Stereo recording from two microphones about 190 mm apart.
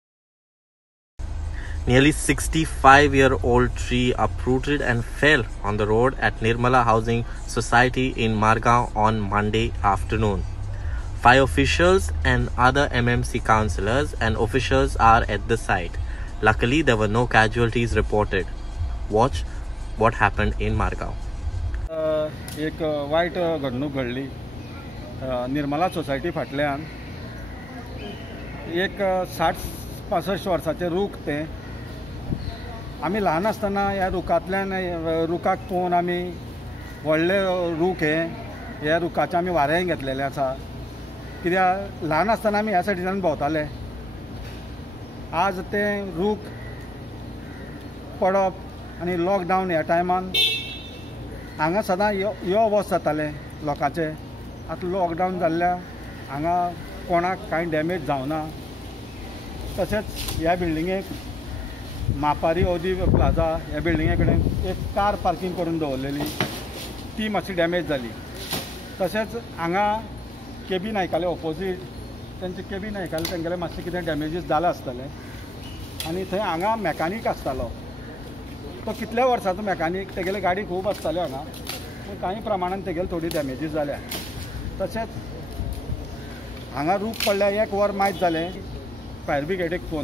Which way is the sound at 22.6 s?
5° left (ahead or behind).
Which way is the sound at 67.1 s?
10° left (ahead or behind).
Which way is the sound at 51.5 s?
20° left (ahead or behind).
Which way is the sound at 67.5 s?
10° left (ahead or behind).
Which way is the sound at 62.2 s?
10° left (ahead or behind).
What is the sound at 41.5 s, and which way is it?
Speech, 15° left (ahead or behind).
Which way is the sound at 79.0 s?
15° left (ahead or behind).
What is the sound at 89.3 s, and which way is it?
Speech, 5° left (ahead or behind).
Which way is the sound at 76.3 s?
10° left (ahead or behind).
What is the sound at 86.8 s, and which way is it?
Speech, 15° left (ahead or behind).